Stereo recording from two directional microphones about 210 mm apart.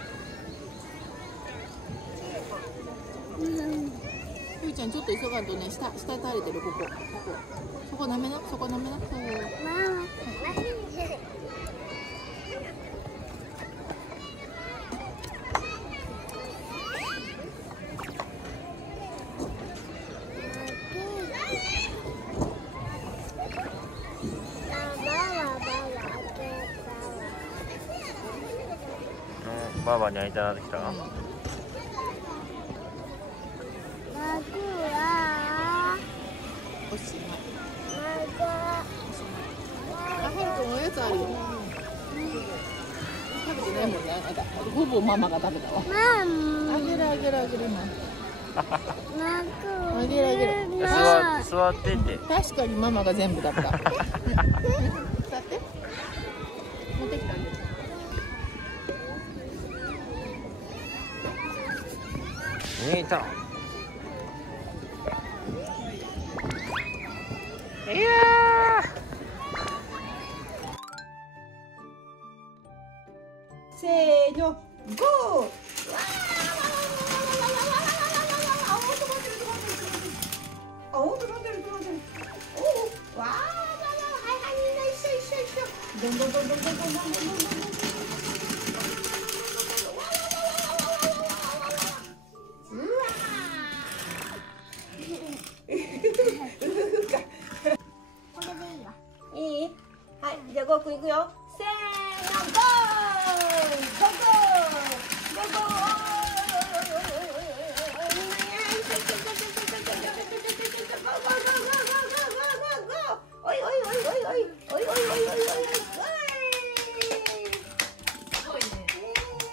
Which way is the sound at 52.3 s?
25° left (ahead or behind).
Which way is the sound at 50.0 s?
20° left (ahead or behind).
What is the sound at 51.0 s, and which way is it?
Speech, centre (ahead or behind).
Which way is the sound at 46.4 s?
25° left (ahead or behind).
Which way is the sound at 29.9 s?
10° right (ahead or behind).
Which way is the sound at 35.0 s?
10° left (ahead or behind).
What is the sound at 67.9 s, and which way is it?
Cat, 15° right (ahead or behind).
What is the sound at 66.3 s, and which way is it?
Music, centre (ahead or behind).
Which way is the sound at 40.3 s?
15° left (ahead or behind).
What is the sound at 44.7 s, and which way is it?
Speech, 25° left (ahead or behind).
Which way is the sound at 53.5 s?
Centre (ahead or behind).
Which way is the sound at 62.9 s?
15° right (ahead or behind).